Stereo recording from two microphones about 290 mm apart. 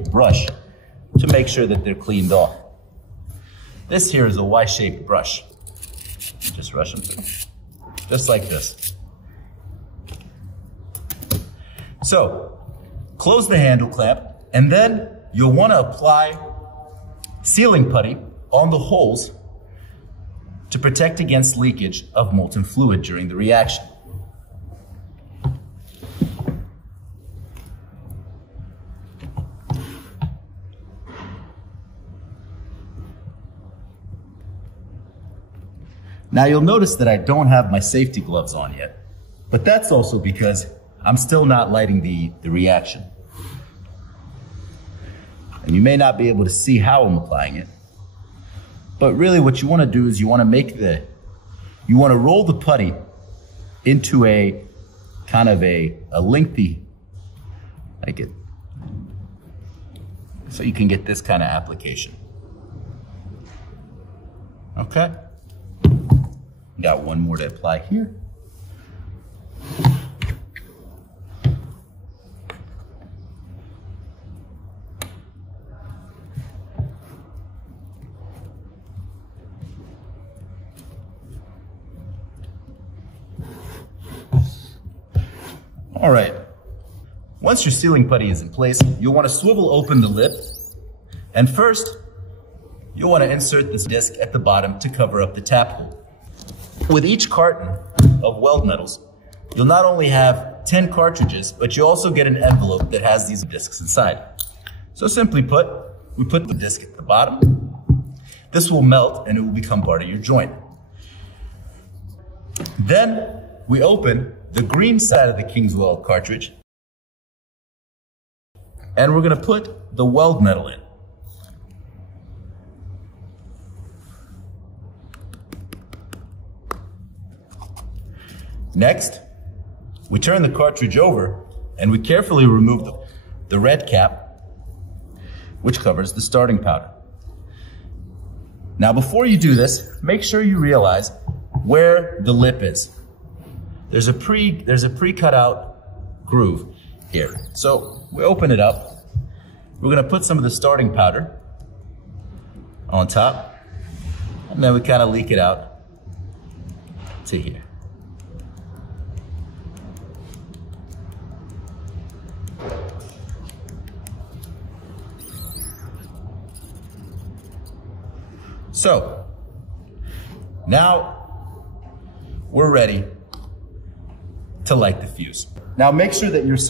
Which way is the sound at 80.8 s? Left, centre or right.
Centre.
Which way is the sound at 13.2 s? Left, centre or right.
Right.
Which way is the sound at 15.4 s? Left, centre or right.
Right.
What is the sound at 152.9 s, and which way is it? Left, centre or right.
A man's voice, right.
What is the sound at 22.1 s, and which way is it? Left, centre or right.
A man's voice, right.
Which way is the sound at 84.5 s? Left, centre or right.
Centre.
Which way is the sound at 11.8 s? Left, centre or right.
Right.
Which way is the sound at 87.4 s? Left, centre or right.
Right.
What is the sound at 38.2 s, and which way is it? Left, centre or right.
A man's voice, right.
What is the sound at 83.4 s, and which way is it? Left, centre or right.
Rub, centre.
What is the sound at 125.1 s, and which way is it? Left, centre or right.
Finger snapping, centre.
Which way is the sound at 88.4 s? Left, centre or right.
Right.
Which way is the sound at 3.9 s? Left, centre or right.
Right.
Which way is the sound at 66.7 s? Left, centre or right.
Right.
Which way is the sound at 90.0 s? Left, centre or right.
Right.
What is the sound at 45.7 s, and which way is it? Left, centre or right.
Speech, right.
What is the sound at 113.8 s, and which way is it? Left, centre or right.
Speech, right.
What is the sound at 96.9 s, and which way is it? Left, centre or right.
A man's voice, centre.